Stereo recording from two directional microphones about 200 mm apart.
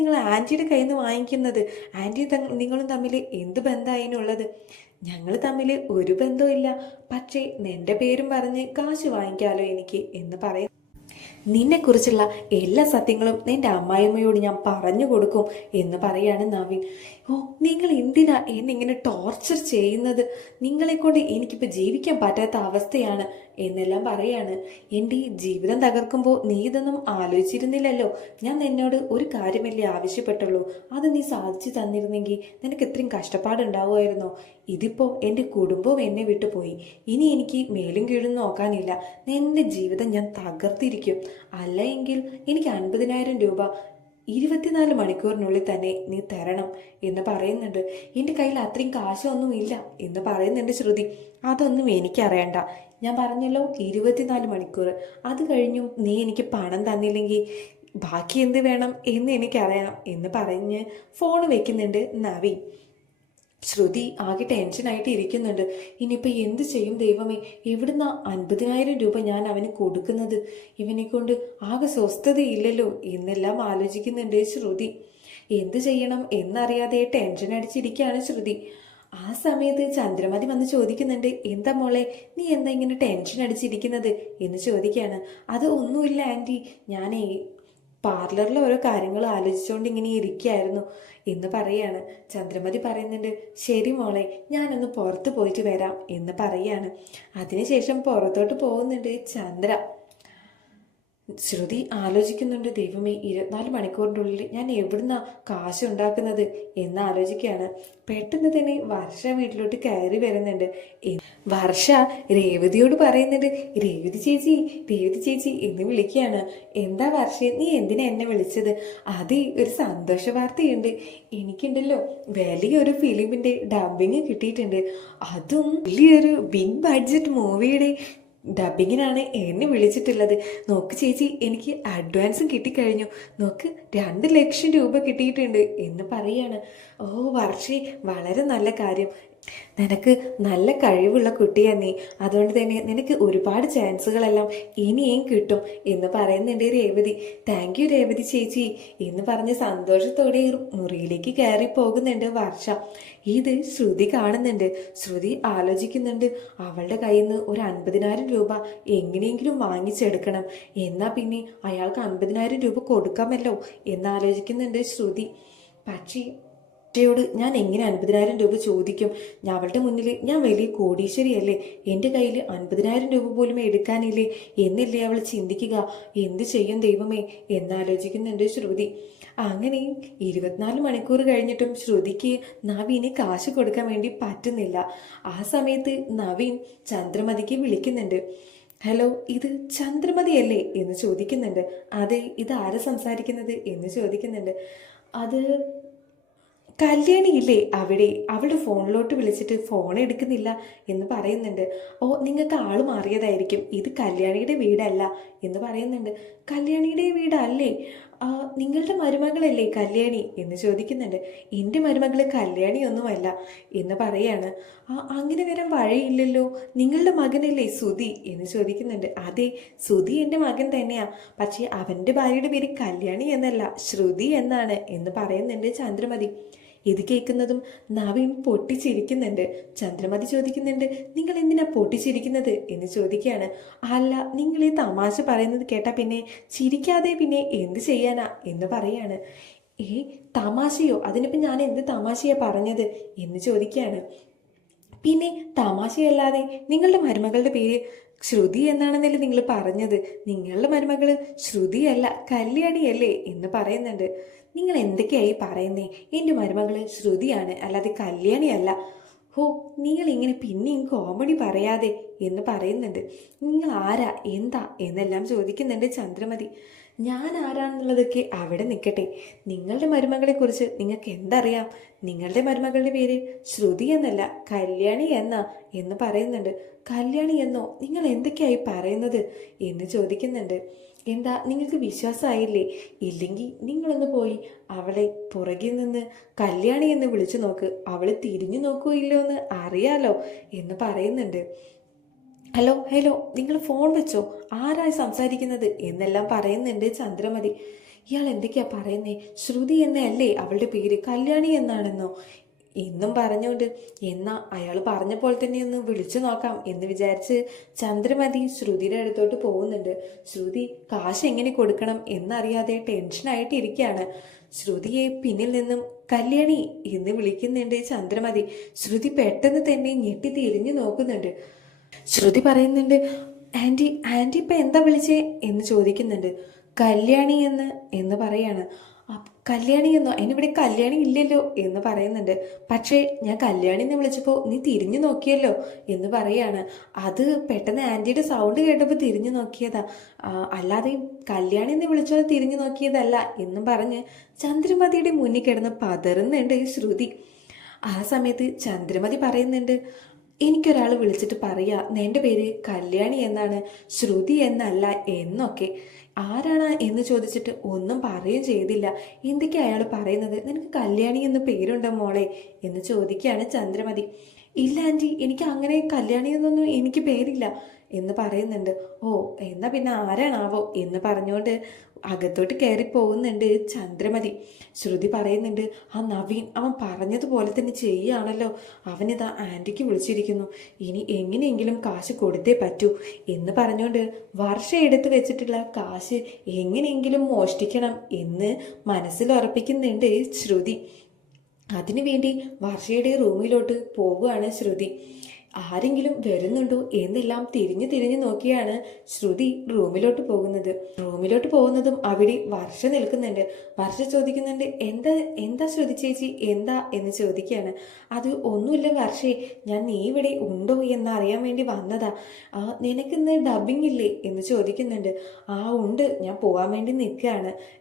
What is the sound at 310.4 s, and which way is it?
A woman's voice, 40° left (ahead or behind).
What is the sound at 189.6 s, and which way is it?
A woman's voice, 40° left (ahead or behind).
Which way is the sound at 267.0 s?
40° left (ahead or behind).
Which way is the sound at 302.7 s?
45° left (ahead or behind).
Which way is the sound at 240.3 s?
45° left (ahead or behind).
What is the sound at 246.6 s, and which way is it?
A woman's voice, 50° left (ahead or behind).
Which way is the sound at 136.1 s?
35° left (ahead or behind).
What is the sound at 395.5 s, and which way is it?
A woman's voice, 40° left (ahead or behind).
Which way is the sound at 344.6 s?
45° left (ahead or behind).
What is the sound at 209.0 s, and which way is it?
A woman's voice, 40° left (ahead or behind).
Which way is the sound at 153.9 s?
45° left (ahead or behind).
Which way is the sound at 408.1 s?
35° left (ahead or behind).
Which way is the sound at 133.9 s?
50° left (ahead or behind).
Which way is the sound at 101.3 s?
45° left (ahead or behind).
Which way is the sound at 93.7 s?
40° left (ahead or behind).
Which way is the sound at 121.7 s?
25° left (ahead or behind).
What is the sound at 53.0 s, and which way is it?
A woman's voice, 35° left (ahead or behind).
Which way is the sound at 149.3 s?
35° left (ahead or behind).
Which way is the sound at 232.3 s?
40° left (ahead or behind).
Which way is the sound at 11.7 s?
50° left (ahead or behind).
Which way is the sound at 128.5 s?
35° left (ahead or behind).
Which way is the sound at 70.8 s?
40° left (ahead or behind).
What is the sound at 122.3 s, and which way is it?
A woman's voice, 40° left (ahead or behind).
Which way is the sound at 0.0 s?
50° left (ahead or behind).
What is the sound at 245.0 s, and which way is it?
A woman's voice, 35° left (ahead or behind).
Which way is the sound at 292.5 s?
45° left (ahead or behind).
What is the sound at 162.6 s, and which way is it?
Speech, 40° left (ahead or behind).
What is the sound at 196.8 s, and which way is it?
A woman's voice, 45° left (ahead or behind).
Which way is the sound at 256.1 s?
45° left (ahead or behind).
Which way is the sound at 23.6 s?
35° left (ahead or behind).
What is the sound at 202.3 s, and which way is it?
A woman's voice, 40° left (ahead or behind).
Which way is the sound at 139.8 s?
55° left (ahead or behind).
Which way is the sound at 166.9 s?
40° left (ahead or behind).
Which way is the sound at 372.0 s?
45° left (ahead or behind).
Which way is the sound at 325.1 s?
50° left (ahead or behind).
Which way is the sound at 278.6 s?
40° left (ahead or behind).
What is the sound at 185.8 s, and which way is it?
A woman's voice, 45° left (ahead or behind).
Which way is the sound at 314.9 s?
50° left (ahead or behind).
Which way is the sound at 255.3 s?
45° left (ahead or behind).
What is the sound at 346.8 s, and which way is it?
Speech, 35° left (ahead or behind).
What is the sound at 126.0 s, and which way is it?
A woman's voice, 55° left (ahead or behind).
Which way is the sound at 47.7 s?
40° left (ahead or behind).